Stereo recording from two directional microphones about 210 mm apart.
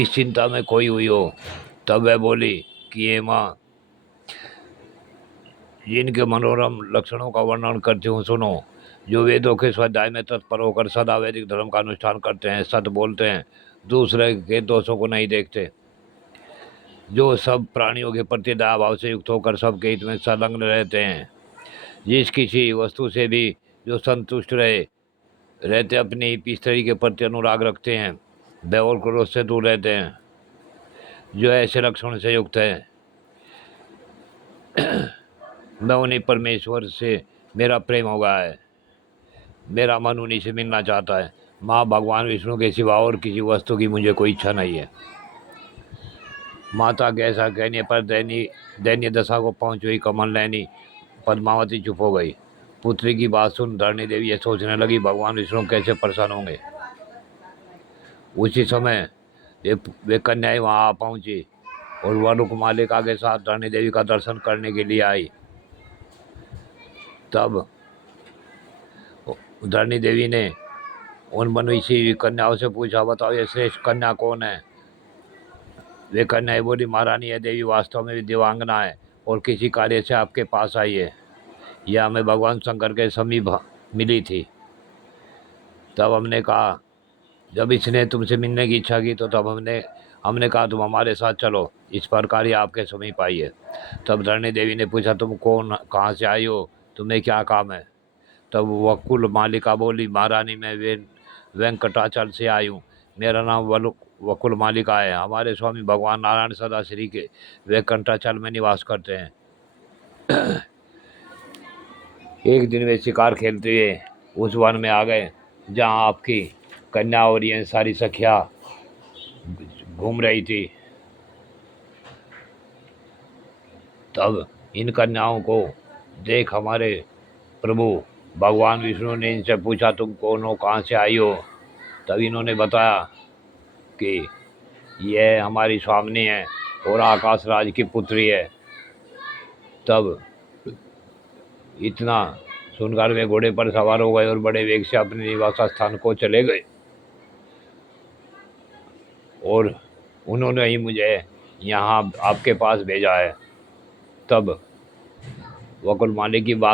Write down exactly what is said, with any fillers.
इस चिंता में खोई हुई हो। तब वह बोली कि हे माँ, जिनके मनोरम लक्षणों का वर्णन करती हूँ सुनो। जो वेदों के स्वाध्याय में तत्पर होकर सदा वैदिक धर्म का अनुष्ठान करते हैं, सत्य बोलते हैं, दूसरे के दोषों को नहीं देखते, जो सब प्राणियों के प्रति दया भाव से युक्त होकर सबके हित में संलग्न रहते हैं, जिस किसी वस्तु से भी जो संतुष्ट रहे रहते अपनी स्त्री के प्रति अनुराग रखते हैं, भय और क्रोध से दूर रहते हैं, जो ऐसे लक्षण से युक्त है, मैं उन्हीं परमेश्वर से मेरा प्रेम हो गया है, मेरा मन उन्हीं से मिलना चाहता है। माँ, भगवान विष्णु के सिवा और किसी वस्तु की मुझे कोई इच्छा नहीं है। माता के ऐसा कहने पर दैनी दैन्य दशा को पहुँच हुई कमल नैनी पद्मावती चुप हो गई। पुत्री की बात सुन धरणी देवी ये सोचने लगी, भगवान विष्णु कैसे परेशान होंगे। उसी समय वे वे कन्याएं वहाँ आ पहुँची और वरुक मालिका के साथ धरणी देवी का दर्शन करने के लिए आई। तब धरणी देवी ने उन मनवीसी कन्याओं से पूछा, बताओ ये श्रेष्ठ कन्या कौन है। वे कन्याएं बोली, महारानी यह देवी वास्तव में दिव्यांगना है और किसी कार्य से आपके पास आई है। यह हमें भगवान शंकर के समीप मिली थी। तब हमने कहा, जब इसने तुमसे मिलने की इच्छा की तो तब हमने हमने कहा तुम हमारे साथ चलो, इस प्रकार ये आपके समीप आई है। तब धरणी देवी ने पूछा, तुम कौन, कहाँ से आई हो, तुम्हें क्या काम है। तब वकुल मालिका बोली, महारानी मैं वे वेंकटाचल से आई हूँ, मेरा नाम वलु वकुल मालिका है। हमारे स्वामी भगवान नारायण सदा श्री के वेंकटाचल में निवास करते हैं। एक दिन वे शिकार खेलते हुए उस वन में आ गए जहाँ आपकी कन्या और ये सारी सखियाँ घूम रही थी। तब इन कन्याओं को देख हमारे प्रभु भगवान विष्णु ने इनसे पूछा, तुम कौन हो, कहाँ से आई हो। तब इन्होंने बताया कि यह हमारी स्वामिनी है और आकाश राज की पुत्री है। तब इतना सुनकर वे घोड़े पर सवार हो गए और बड़े वेग से अपने निवास स्थान को चले गए और उन्होंने ही मुझे यहाँ आपके पास भेजा है। तब वकुल मालिक की बात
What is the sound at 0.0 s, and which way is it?
Speech, 40° right (ahead or behind).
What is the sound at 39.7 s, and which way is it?
Speech, 45° right (ahead or behind).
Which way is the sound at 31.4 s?
45° right (ahead or behind).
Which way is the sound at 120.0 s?
10° left (ahead or behind).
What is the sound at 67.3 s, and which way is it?
A man's voice, 45° right (ahead or behind).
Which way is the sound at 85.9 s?
50° right (ahead or behind).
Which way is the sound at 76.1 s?
45° right (ahead or behind).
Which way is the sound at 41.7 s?
35° right (ahead or behind).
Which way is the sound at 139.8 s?
5° left (ahead or behind).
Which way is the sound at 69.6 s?
45° right (ahead or behind).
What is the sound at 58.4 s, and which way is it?
Speech, 45° right (ahead or behind).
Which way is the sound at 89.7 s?
45° right (ahead or behind).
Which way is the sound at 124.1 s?
5° left (ahead or behind).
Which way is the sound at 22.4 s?
45° right (ahead or behind).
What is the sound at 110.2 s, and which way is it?
Throat clearing, 45° right (ahead or behind).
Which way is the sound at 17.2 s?
45° right (ahead or behind).